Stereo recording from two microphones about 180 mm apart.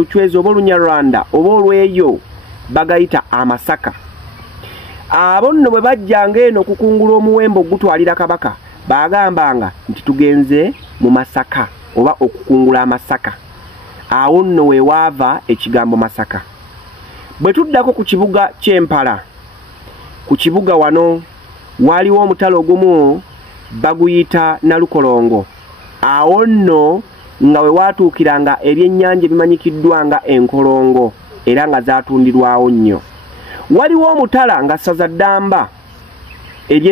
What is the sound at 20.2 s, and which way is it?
Speech, 35° right (ahead or behind).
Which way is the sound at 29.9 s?
45° right (ahead or behind).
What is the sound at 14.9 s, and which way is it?
Speech, 45° right (ahead or behind).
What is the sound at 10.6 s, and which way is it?
Speech, 35° right (ahead or behind).